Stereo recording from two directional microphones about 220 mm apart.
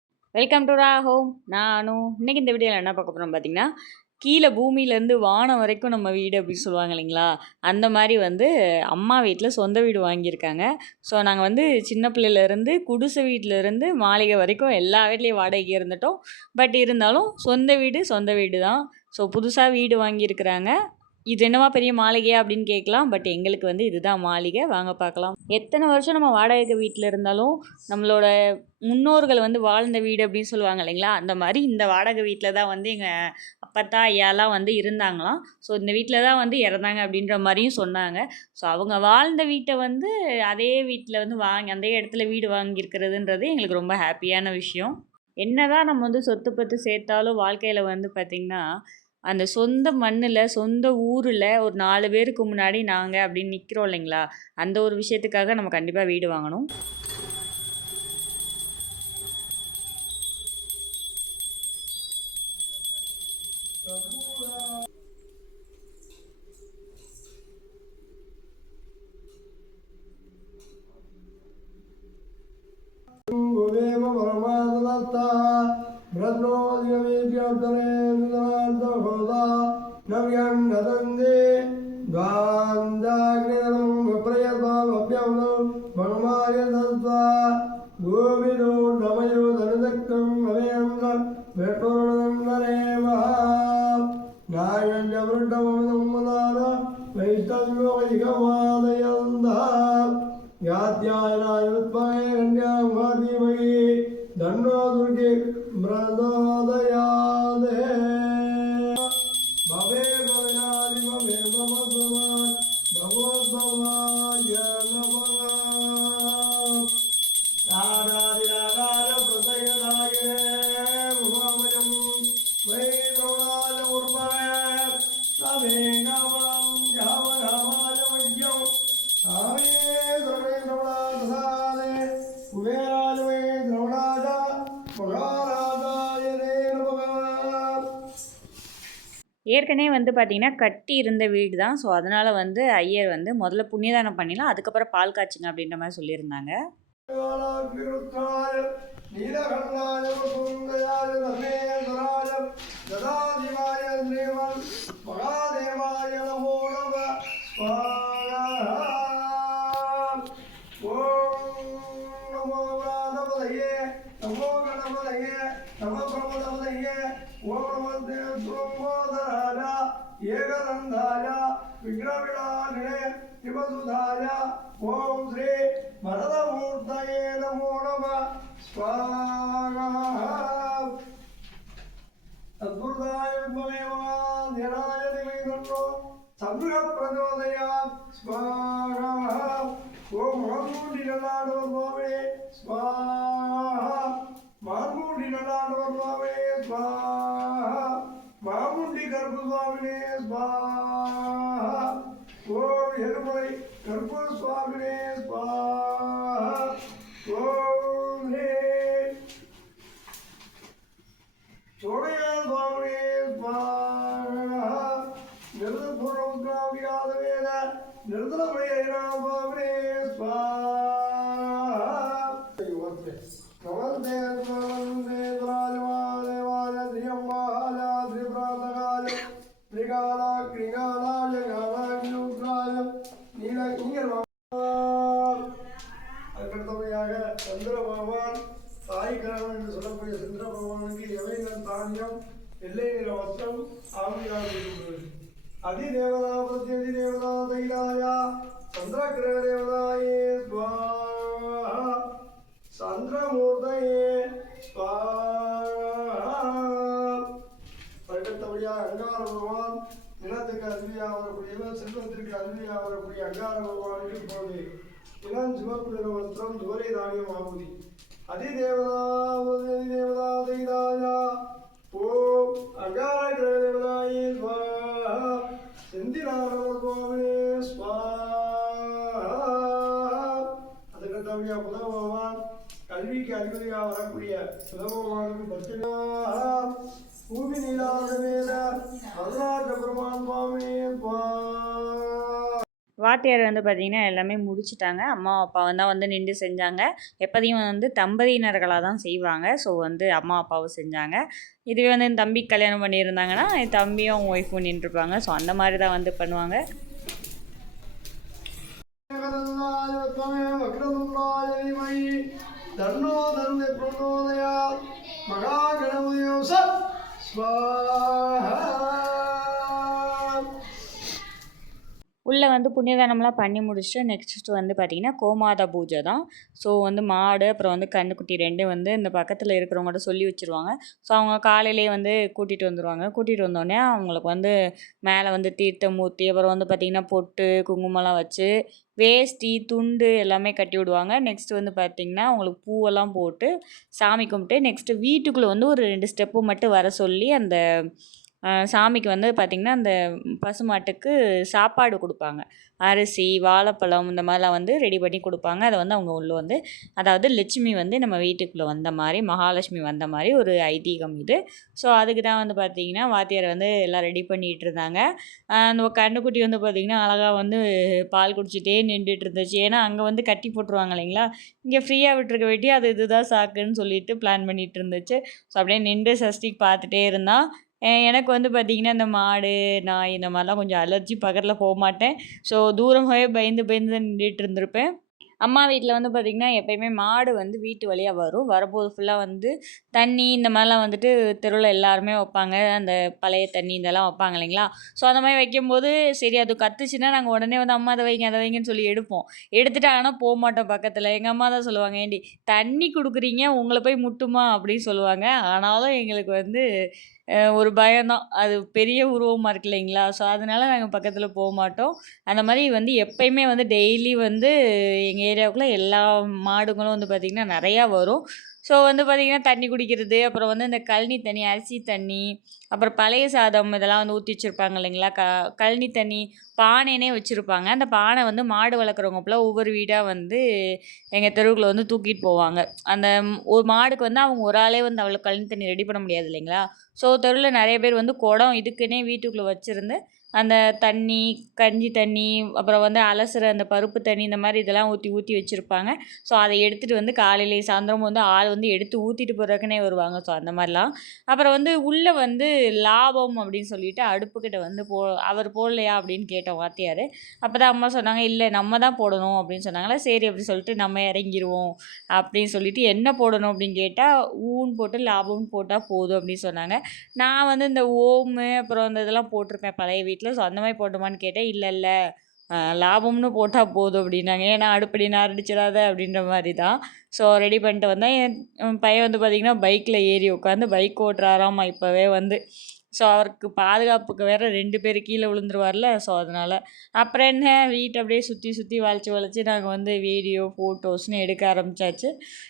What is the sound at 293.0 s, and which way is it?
Speech, 40° right (ahead or behind).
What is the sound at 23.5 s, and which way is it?
Speech, 45° right (ahead or behind).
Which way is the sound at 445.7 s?
45° right (ahead or behind).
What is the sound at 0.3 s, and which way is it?
Speech, 50° right (ahead or behind).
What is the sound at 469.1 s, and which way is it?
Speech, 45° right (ahead or behind).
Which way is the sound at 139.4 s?
40° right (ahead or behind).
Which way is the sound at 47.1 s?
35° right (ahead or behind).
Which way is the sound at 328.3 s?
50° right (ahead or behind).